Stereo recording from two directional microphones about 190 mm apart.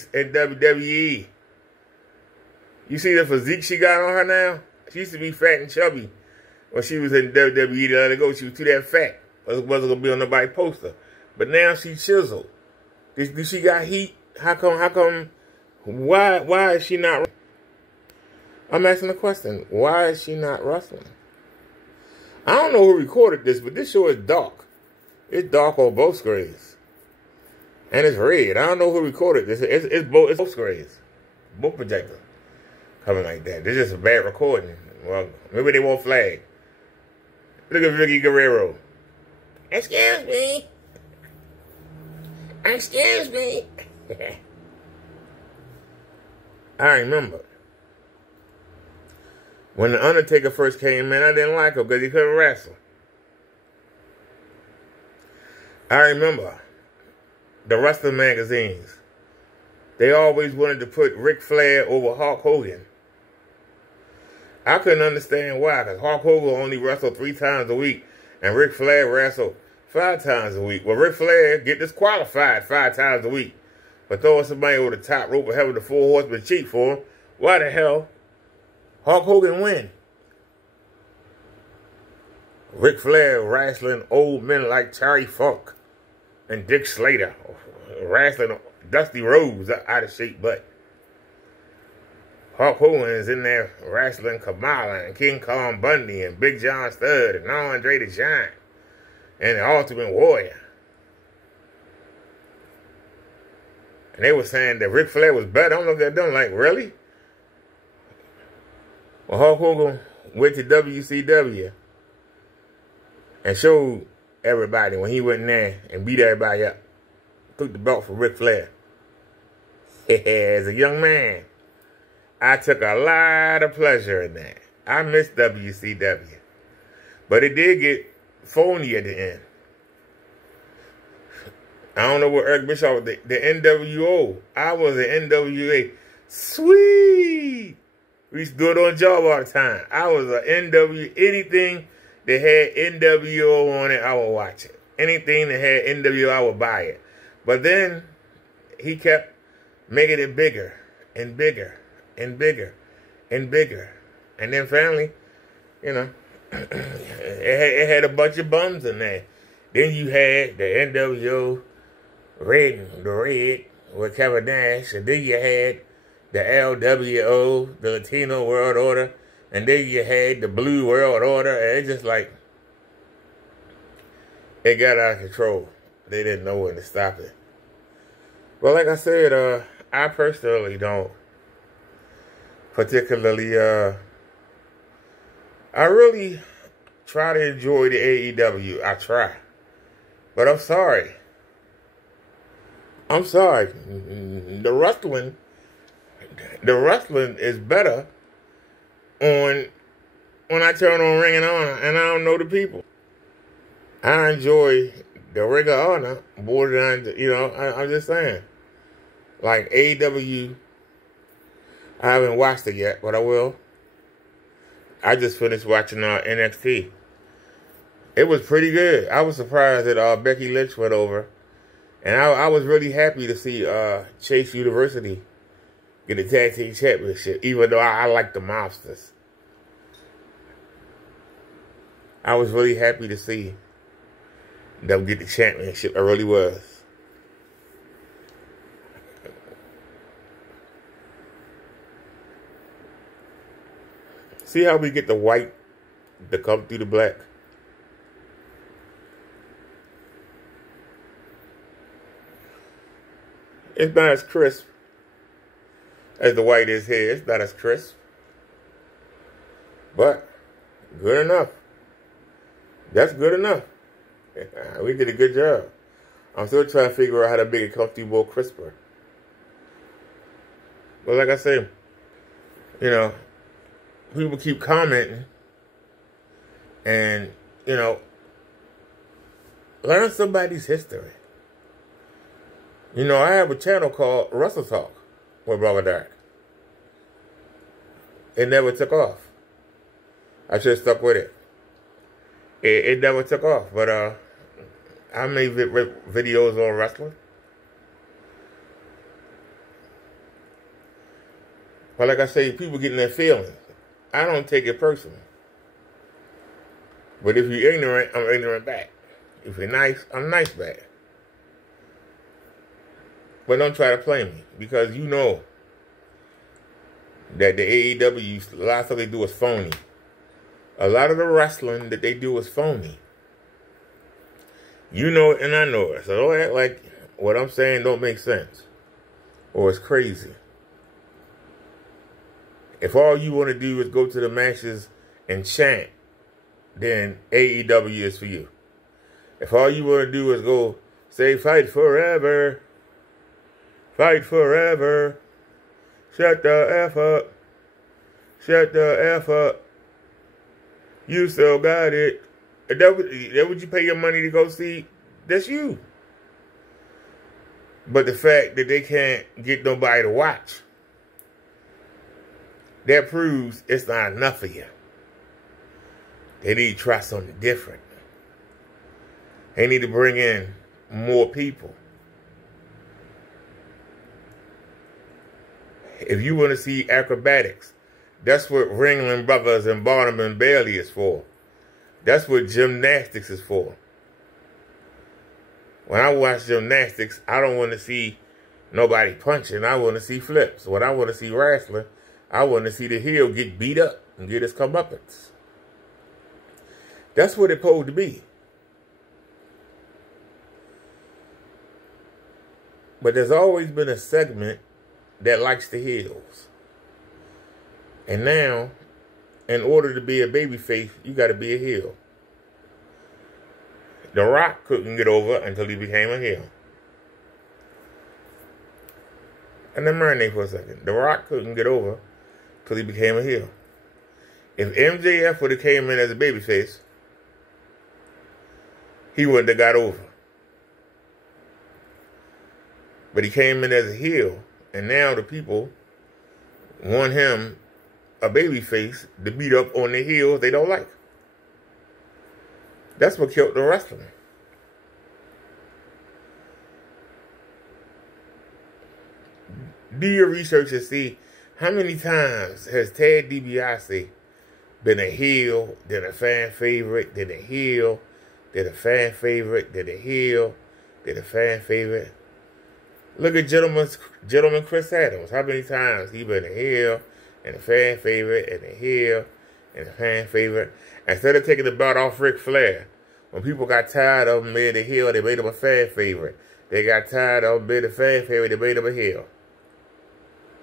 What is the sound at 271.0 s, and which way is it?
A man's voice, 15° left (ahead or behind).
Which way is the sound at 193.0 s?
25° left (ahead or behind).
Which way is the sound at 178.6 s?
10° right (ahead or behind).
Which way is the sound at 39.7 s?
10° right (ahead or behind).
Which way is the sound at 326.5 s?
20° right (ahead or behind).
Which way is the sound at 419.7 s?
15° left (ahead or behind).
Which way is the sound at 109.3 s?
10° right (ahead or behind).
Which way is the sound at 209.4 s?
20° left (ahead or behind).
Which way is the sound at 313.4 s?
20° left (ahead or behind).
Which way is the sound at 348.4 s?
15° left (ahead or behind).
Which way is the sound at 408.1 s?
15° right (ahead or behind).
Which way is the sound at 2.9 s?
15° left (ahead or behind).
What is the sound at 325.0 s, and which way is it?
A man's voice, centre (ahead or behind).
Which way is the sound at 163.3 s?
25° right (ahead or behind).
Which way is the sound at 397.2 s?
10° right (ahead or behind).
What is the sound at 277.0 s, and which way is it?
Speech, 10° right (ahead or behind).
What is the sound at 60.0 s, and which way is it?
Speech, 15° left (ahead or behind).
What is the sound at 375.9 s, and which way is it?
A man's voice, 15° left (ahead or behind).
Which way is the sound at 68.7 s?
15° left (ahead or behind).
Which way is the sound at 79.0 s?
15° right (ahead or behind).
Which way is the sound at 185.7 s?
10° left (ahead or behind).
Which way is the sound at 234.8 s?
15° left (ahead or behind).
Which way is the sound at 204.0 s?
15° left (ahead or behind).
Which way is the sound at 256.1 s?
15° left (ahead or behind).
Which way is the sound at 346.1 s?
10° left (ahead or behind).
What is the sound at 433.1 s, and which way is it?
Speech, 15° left (ahead or behind).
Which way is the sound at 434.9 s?
15° left (ahead or behind).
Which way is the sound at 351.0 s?
15° left (ahead or behind).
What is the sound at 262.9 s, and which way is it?
Speech, 15° left (ahead or behind).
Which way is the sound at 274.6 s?
10° right (ahead or behind).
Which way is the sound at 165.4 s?
25° right (ahead or behind).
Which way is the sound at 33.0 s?
10° left (ahead or behind).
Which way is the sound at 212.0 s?
20° left (ahead or behind).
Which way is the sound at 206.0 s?
20° left (ahead or behind).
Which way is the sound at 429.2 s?
20° left (ahead or behind).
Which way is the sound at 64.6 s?
15° left (ahead or behind).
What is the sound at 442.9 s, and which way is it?
A man's voice, 15° left (ahead or behind).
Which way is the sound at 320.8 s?
20° left (ahead or behind).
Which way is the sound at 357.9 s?
15° left (ahead or behind).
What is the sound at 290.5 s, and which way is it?
Speech, 10° right (ahead or behind).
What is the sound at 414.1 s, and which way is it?
Speech, 5° left (ahead or behind).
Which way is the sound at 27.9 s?
15° left (ahead or behind).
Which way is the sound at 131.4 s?
15° left (ahead or behind).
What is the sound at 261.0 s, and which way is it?
Speech, 15° left (ahead or behind).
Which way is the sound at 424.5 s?
15° left (ahead or behind).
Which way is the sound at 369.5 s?
15° left (ahead or behind).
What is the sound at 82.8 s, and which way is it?
Speech, 15° right (ahead or behind).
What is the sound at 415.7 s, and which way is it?
Speech, 15° left (ahead or behind).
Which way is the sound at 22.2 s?
20° left (ahead or behind).